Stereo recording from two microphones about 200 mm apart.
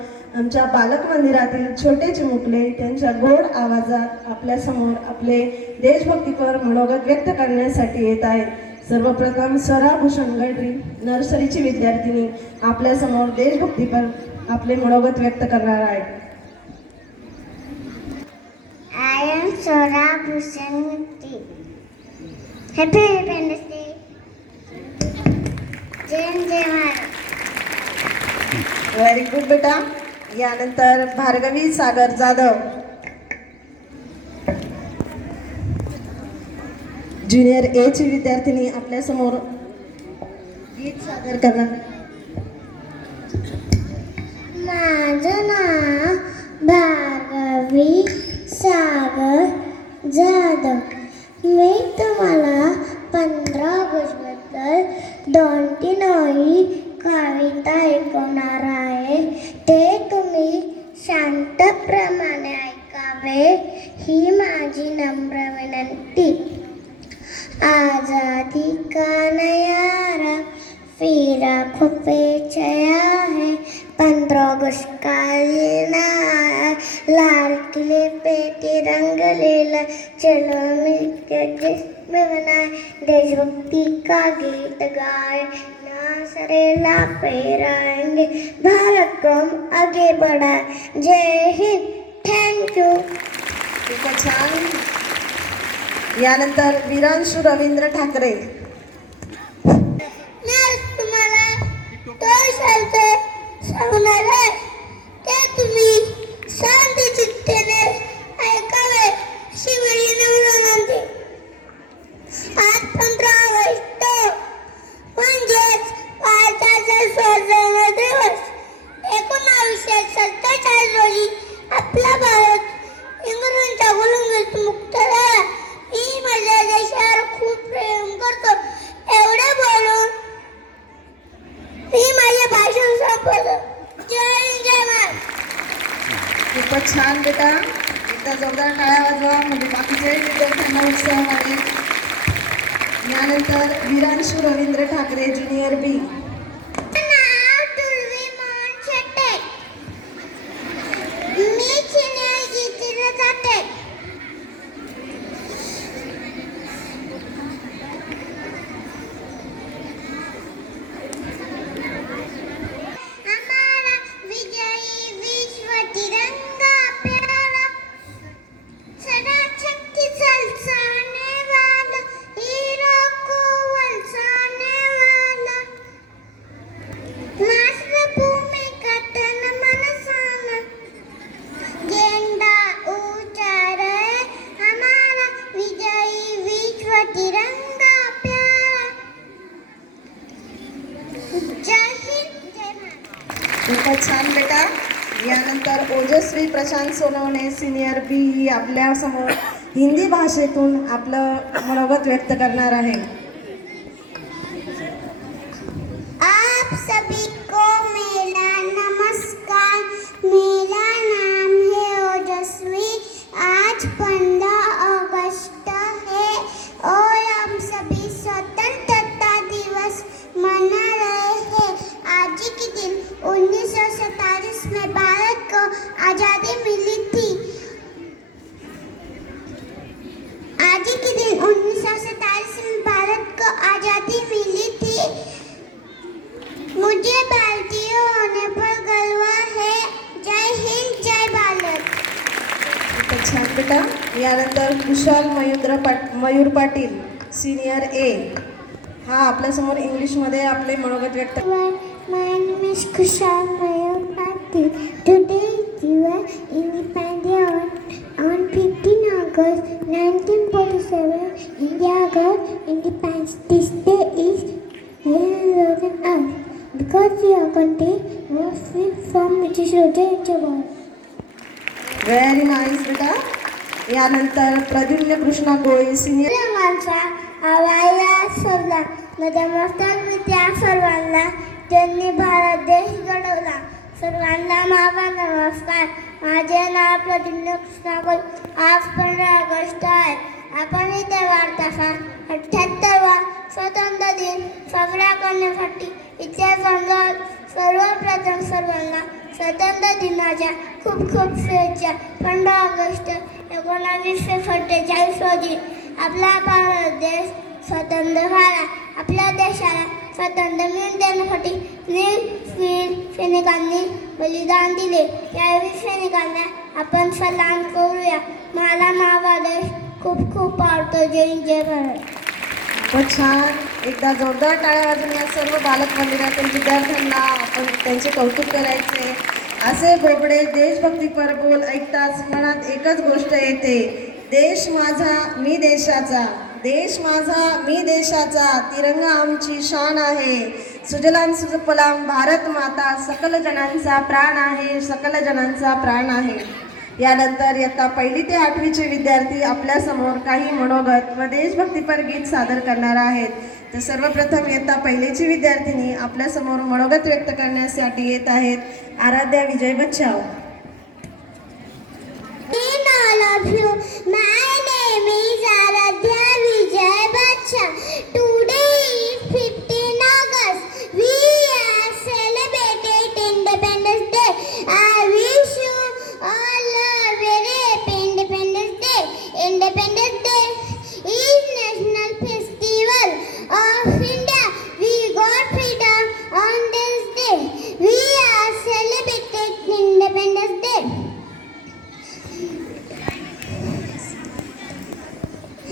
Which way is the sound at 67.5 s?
40° left (ahead or behind).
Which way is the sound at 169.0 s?
45° left (ahead or behind).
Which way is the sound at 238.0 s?
35° left (ahead or behind).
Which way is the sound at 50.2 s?
30° left (ahead or behind).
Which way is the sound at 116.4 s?
30° left (ahead or behind).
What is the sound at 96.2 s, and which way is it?
A woman's voice, 25° left (ahead or behind).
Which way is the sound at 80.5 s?
25° left (ahead or behind).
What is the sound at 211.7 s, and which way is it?
Child singing, 15° left (ahead or behind).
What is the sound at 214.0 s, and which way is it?
Child singing, 35° left (ahead or behind).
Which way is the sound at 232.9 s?
35° left (ahead or behind).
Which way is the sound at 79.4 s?
15° right (ahead or behind).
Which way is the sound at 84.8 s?
30° left (ahead or behind).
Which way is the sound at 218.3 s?
35° left (ahead or behind).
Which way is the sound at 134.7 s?
25° left (ahead or behind).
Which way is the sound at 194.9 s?
25° right (ahead or behind).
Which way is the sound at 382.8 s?
20° left (ahead or behind).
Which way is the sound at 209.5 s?
30° left (ahead or behind).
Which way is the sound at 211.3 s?
30° left (ahead or behind).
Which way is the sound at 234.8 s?
35° left (ahead or behind).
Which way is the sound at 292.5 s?
35° left (ahead or behind).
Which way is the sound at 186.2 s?
60° left (ahead or behind).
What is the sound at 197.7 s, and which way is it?
A woman's voice, 20° left (ahead or behind).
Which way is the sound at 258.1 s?
25° left (ahead or behind).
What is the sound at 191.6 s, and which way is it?
Child singing, 55° left (ahead or behind).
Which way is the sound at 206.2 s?
40° left (ahead or behind).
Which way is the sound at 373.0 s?
25° left (ahead or behind).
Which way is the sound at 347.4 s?
20° left (ahead or behind).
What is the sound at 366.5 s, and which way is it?
Child singing, 30° left (ahead or behind).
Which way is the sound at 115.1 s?
25° left (ahead or behind).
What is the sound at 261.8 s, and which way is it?
Child singing, 25° left (ahead or behind).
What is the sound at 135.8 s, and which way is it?
Applause, 20° right (ahead or behind).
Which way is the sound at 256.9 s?
25° left (ahead or behind).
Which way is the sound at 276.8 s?
20° left (ahead or behind).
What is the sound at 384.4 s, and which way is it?
Child singing, 20° left (ahead or behind).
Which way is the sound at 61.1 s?
40° left (ahead or behind).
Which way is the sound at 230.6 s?
25° left (ahead or behind).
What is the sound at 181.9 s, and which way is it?
Child singing, 60° left (ahead or behind).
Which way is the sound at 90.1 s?
30° left (ahead or behind).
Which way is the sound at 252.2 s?
35° left (ahead or behind).